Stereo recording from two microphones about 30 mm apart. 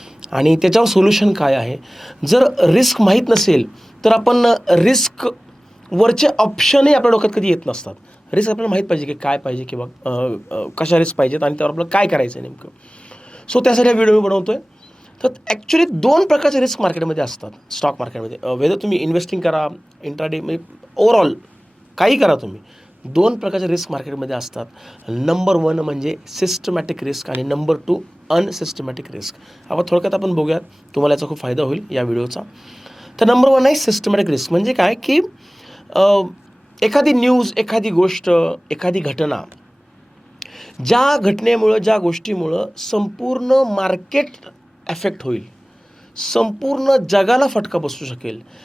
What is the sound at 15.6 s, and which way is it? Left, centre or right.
Speech, centre.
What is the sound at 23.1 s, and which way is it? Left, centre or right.
A man's voice, right.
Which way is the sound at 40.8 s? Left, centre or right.
Centre.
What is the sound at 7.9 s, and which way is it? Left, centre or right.
Speech, left.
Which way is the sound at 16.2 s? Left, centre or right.
Centre.